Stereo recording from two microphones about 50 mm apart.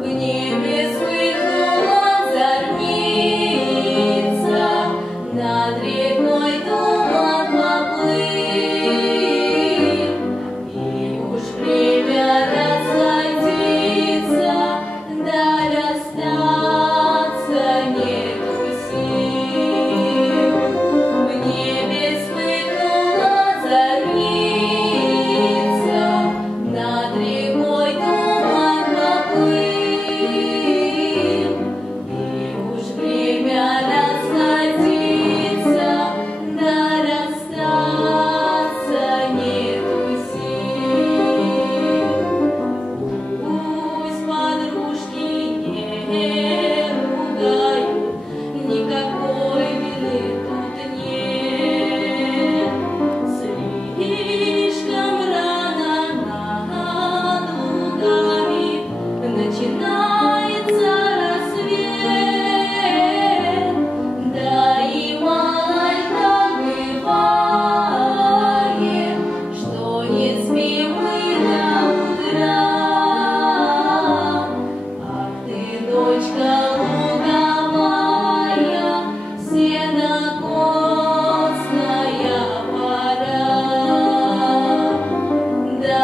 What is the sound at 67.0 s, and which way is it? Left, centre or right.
A capella, centre.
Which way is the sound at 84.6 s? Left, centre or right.
Left.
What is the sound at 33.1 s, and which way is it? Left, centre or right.
Music, centre.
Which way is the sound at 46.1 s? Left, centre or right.
Centre.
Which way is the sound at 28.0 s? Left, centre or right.
Left.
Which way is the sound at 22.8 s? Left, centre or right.
Left.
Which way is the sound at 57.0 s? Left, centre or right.
Centre.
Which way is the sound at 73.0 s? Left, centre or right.
Centre.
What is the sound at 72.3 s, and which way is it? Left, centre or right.
Music, right.